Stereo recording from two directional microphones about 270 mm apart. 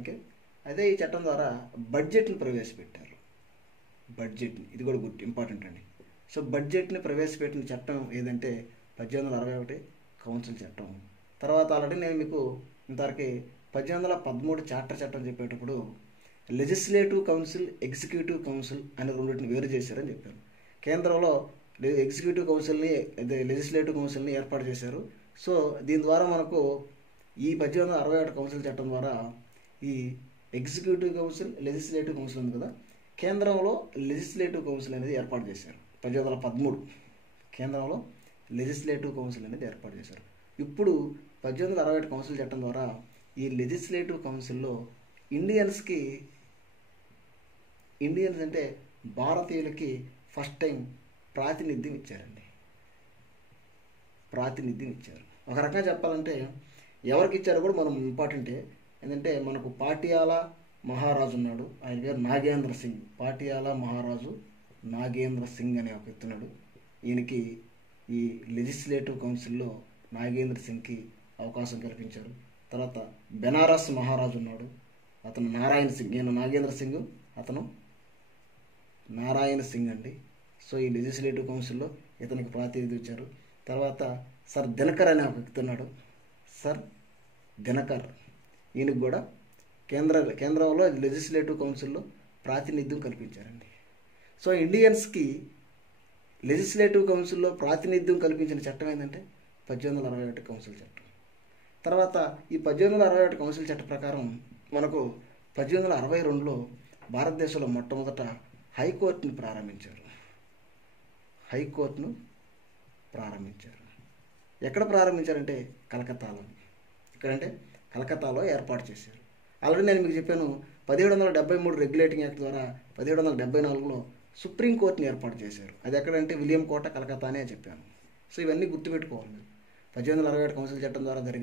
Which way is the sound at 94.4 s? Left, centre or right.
Right.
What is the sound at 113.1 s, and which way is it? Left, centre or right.
A man's voice, right.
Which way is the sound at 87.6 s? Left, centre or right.
Right.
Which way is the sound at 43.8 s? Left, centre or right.
Right.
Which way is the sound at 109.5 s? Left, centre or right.
Right.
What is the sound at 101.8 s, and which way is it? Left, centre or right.
Speech, right.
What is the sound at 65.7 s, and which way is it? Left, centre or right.
Speech, right.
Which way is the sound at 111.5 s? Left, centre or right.
Right.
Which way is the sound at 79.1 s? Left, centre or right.
Right.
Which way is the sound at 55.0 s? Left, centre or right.
Right.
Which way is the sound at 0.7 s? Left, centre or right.
Right.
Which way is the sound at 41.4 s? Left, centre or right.
Right.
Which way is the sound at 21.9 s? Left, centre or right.
Right.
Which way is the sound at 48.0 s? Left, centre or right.
Right.